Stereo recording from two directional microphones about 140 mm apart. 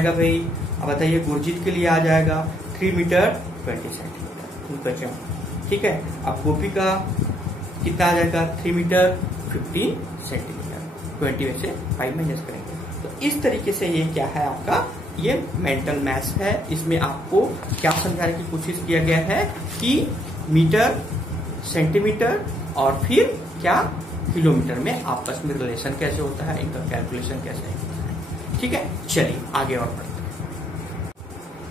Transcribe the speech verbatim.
भाई अब बताइए गुरजीत के लिए आ जाएगा थ्री मीटर ट्वेंटी सेंटीमीटर, ठीक है। अब गोपी का कितना आ जाएगा three metre fifteen centimetre, twenty में से फाइव माइनस करेंगे। तो इस तरीके से ये क्या है आपका ये मेंटल मैथ्स है। इसमें आपको क्या समझाने की कोशिश किया गया है कि मीटर सेंटीमीटर और फिर क्या किलोमीटर में आपस में रिलेशन कैसे होता है, इनका कैलकुलेशन कैसे होता है, ठीक है। चलिए आगे और बढ़ते हैं।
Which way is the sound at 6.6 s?
Centre (ahead or behind).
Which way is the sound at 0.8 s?
Centre (ahead or behind).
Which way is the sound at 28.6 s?
Centre (ahead or behind).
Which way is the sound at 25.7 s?
10° left (ahead or behind).